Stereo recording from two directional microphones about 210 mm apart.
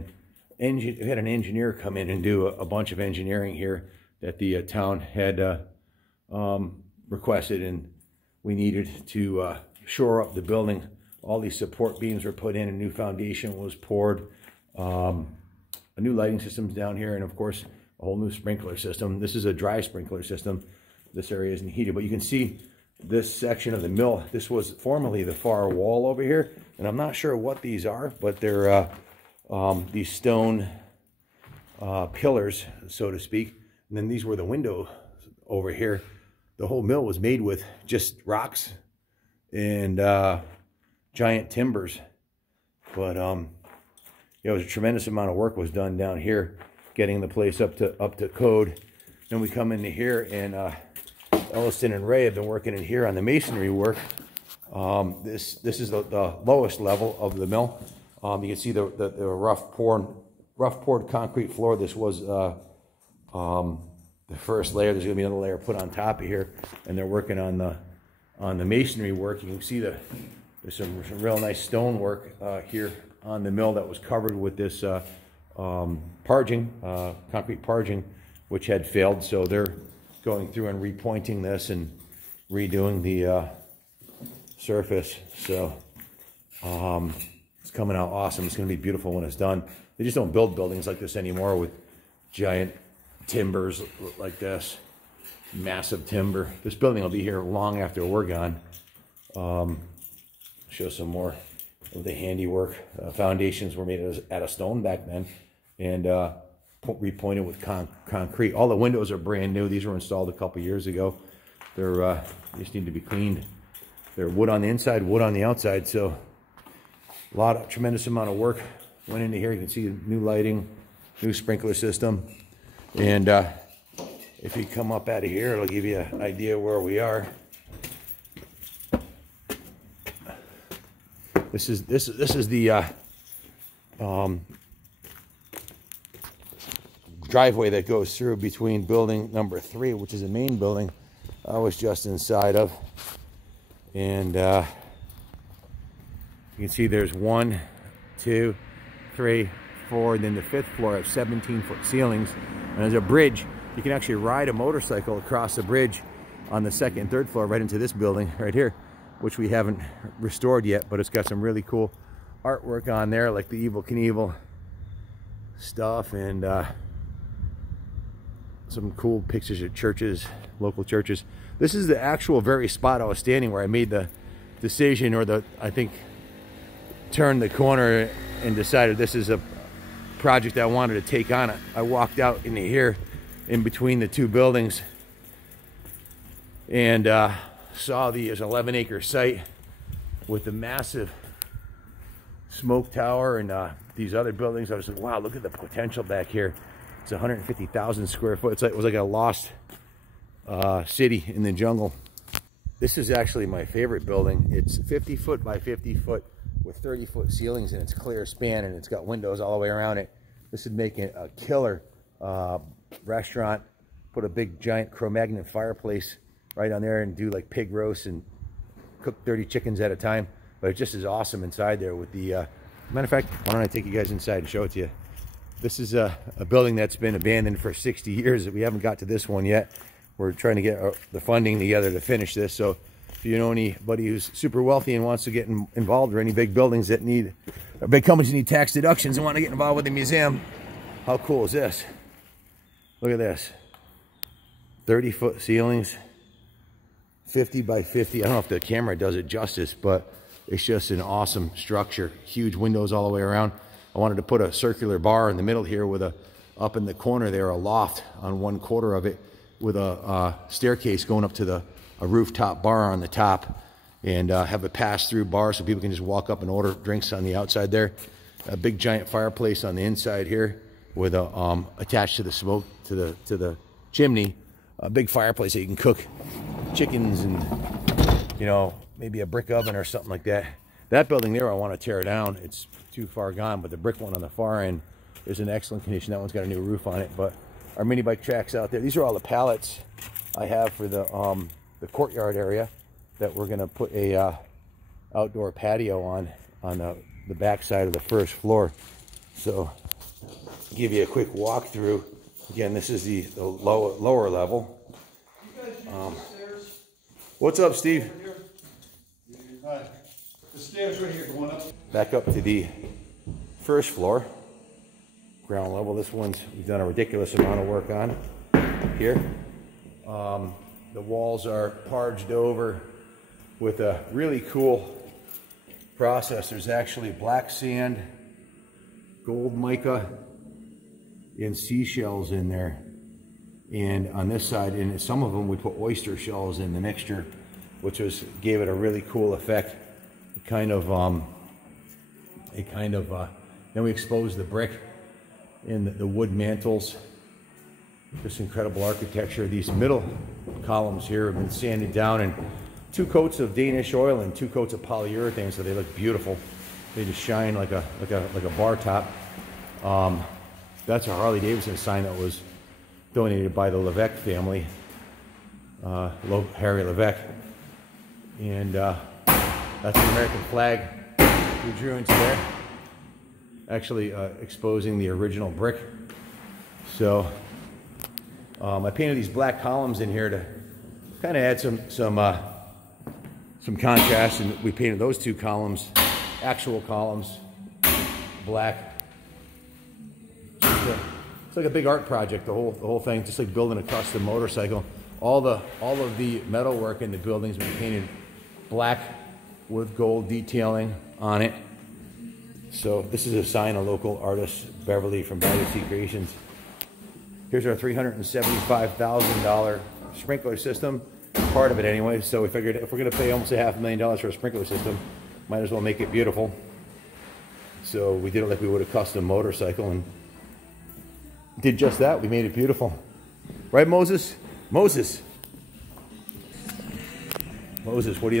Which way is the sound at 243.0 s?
5° right (ahead or behind).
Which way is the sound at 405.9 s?
10° left (ahead or behind).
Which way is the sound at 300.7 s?
5° right (ahead or behind).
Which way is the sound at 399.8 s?
5° left (ahead or behind).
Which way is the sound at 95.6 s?
5° right (ahead or behind).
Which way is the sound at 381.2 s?
Centre (ahead or behind).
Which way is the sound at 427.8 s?
5° right (ahead or behind).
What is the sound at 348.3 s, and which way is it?
Speech, centre (ahead or behind).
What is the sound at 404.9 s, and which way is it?
Speech, centre (ahead or behind).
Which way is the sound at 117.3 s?
10° right (ahead or behind).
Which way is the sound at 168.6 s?
Centre (ahead or behind).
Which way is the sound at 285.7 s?
Centre (ahead or behind).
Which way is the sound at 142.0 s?
15° right (ahead or behind).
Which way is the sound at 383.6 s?
5° right (ahead or behind).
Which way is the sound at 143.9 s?
15° right (ahead or behind).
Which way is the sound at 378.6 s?
Centre (ahead or behind).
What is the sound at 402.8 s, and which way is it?
Speech, centre (ahead or behind).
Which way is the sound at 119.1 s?
10° left (ahead or behind).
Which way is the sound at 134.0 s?
5° right (ahead or behind).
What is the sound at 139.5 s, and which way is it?
Speech, 15° right (ahead or behind).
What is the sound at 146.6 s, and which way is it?
Speech, 10° right (ahead or behind).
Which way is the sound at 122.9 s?
10° left (ahead or behind).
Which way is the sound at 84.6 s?
Centre (ahead or behind).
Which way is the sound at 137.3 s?
5° left (ahead or behind).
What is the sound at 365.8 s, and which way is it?
Speech, centre (ahead or behind).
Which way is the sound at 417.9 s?
Centre (ahead or behind).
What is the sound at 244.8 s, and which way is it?
Speech, centre (ahead or behind).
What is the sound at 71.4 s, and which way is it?
Speech, 5° right (ahead or behind).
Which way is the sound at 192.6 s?
5° left (ahead or behind).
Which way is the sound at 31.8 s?
Centre (ahead or behind).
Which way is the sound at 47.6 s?
10° left (ahead or behind).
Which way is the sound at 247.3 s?
15° left (ahead or behind).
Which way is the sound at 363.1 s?
Centre (ahead or behind).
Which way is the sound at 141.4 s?
5° right (ahead or behind).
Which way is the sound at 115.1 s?
5° left (ahead or behind).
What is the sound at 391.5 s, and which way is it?
Speech, 10° left (ahead or behind).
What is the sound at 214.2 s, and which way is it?
Speech, 10° right (ahead or behind).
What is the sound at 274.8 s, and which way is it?
Speech, 35° left (ahead or behind).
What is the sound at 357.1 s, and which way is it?
Speech, centre (ahead or behind).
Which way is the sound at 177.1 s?
Centre (ahead or behind).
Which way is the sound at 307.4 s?
5° right (ahead or behind).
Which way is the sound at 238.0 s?
20° right (ahead or behind).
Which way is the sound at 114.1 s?
5° right (ahead or behind).